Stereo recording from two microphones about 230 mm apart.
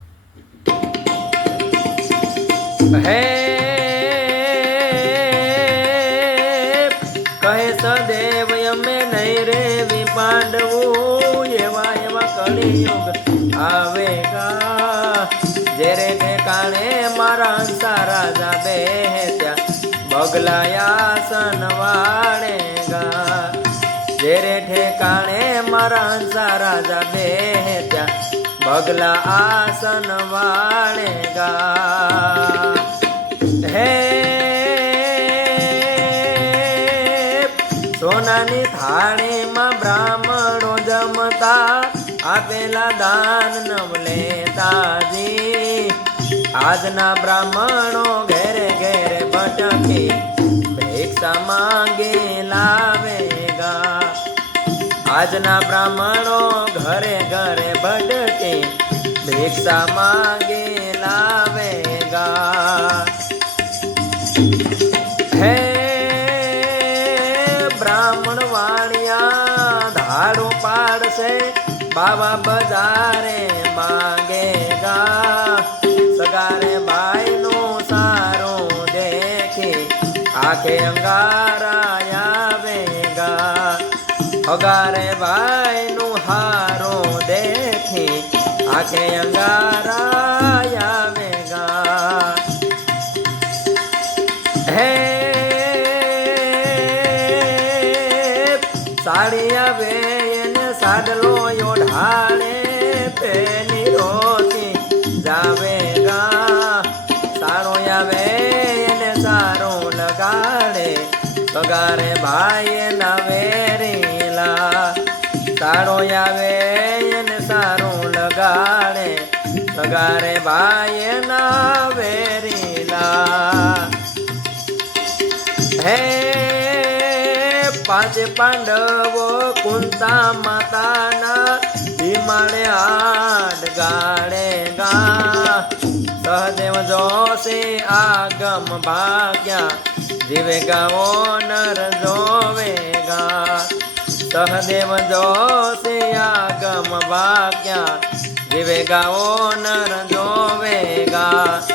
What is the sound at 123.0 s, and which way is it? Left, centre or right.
Music, centre.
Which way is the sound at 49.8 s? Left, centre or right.
Left.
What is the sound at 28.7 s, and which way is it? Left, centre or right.
Music, centre.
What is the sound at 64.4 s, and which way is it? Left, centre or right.
Tabla, left.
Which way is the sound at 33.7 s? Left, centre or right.
Centre.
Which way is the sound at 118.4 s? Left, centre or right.
Centre.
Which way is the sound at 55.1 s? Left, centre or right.
Centre.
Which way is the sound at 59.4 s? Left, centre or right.
Centre.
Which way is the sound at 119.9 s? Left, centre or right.
Centre.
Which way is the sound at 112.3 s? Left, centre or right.
Centre.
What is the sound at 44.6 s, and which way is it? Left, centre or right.
Music, centre.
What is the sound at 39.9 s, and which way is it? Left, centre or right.
Music, centre.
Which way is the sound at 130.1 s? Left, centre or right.
Centre.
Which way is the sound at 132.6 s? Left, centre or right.
Centre.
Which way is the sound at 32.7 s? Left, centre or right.
Left.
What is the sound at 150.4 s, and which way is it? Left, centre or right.
Music, centre.